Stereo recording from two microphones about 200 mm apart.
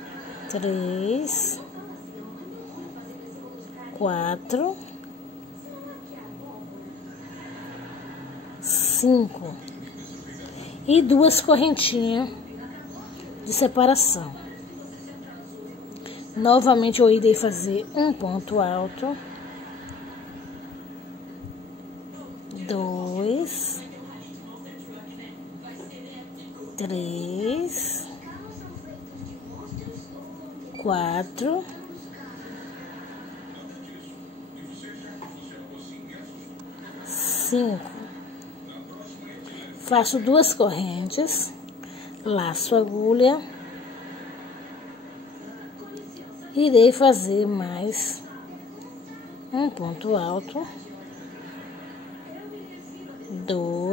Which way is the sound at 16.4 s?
30° left (ahead or behind).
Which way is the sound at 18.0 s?
25° left (ahead or behind).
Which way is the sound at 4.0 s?
35° left (ahead or behind).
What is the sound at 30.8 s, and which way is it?
Speech, 30° left (ahead or behind).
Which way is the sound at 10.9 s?
30° left (ahead or behind).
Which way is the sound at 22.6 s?
30° left (ahead or behind).